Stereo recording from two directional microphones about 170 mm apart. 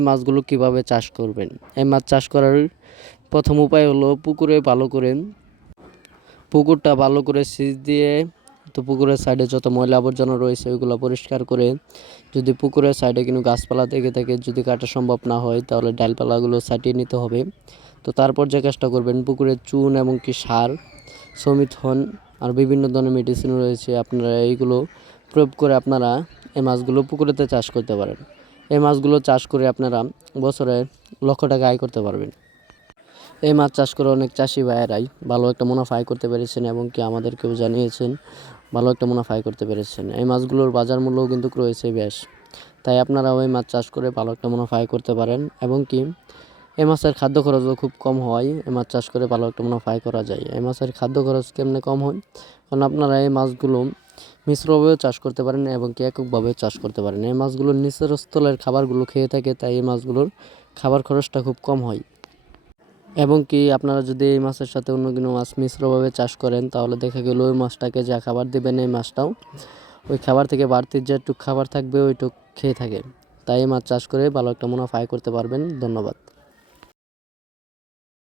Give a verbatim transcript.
মাছগুলো কিভাবে চাষ করবেন। এই মাছ চাষ করার প্রথম উপায় হলো পুকুরে ভালো করে পুকুরটা ভালো করে সিঁচ দিয়ে তো পুকুরের সাইডে যত ময়লা আবর্জনা রয়েছে ওইগুলো পরিষ্কার করে, যদি পুকুরের সাইডে কোনো গাছপালা থেকে থাকে যদি কাটা সম্ভব না হয় তাহলে ডালপালাগুলো ছাটিয়ে নিতে হবে। তো তারপর যে কাজটা করবেন, পুকুরে চুন এবং কি সার, সমিথন আর বিভিন্ন ধরনের মেডিসিন রয়েছে, আপনারা এইগুলো প্রয়োগ করে আপনারা এই মাছগুলো পুকুরেতে চাষ করতে পারেন। এই মাছগুলো চাষ করে আপনারা বছরে লক্ষ টাকা আয় করতে পারবেন। এই মাছ চাষ করে অনেক চাষি ভাইয়েরাই ভালো একটা মুনাফা আয় করতে পেরেছেন এবং কি আমাদেরকেও জানিয়েছেন ভালো একটা মুনাফা আয় করতে পেরেছেন। এই মাছগুলোর বাজার মূল্যও কিন্তু রয়েছে বেশ, তাই আপনারা ওই মাছ চাষ করে ভালো একটা মুনাফা আয় করতে পারেন এবং কি এই মাছের খাদ্য খরচও খুব কম হয়। এই মাছ চাষ করে ভালো একটা মুনাফা আয় করা যায়। এই মাছের খাদ্য খরচ কেমনে কম হয়, কারণ আপনারা এই মাছগুলো মিশ্রভাবেও চাষ করতে পারেন এবং কি এককভাবেও চাষ করতে পারেন। এই মাছগুলোর নিচের স্থলের খাবারগুলো খেয়ে থাকে, তাই এই মাছগুলোর খাবার খরচটা খুব কম হয় এবং কি আপনারা যদি এই মাছের সাথে অন্য কোনো মাছ মিশ্রভাবে চাষ করেন তাহলে দেখা গেল ওই মাছটাকে যা খাবার দেবেন এই মাছটাও ওই খাবার থেকে বাড়তি যেটুক খাবার থাকবে ওইটুক খেয়ে থাকে। তাই এই মাছ চাষ করে ভালো একটা মুনাফা আয় করতে পারবেন। ধন্যবাদ।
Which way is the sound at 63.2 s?
25° right (ahead or behind).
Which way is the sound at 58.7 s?
25° right (ahead or behind).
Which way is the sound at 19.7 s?
30° right (ahead or behind).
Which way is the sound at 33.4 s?
25° right (ahead or behind).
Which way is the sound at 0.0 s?
45° right (ahead or behind).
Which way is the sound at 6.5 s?
45° right (ahead or behind).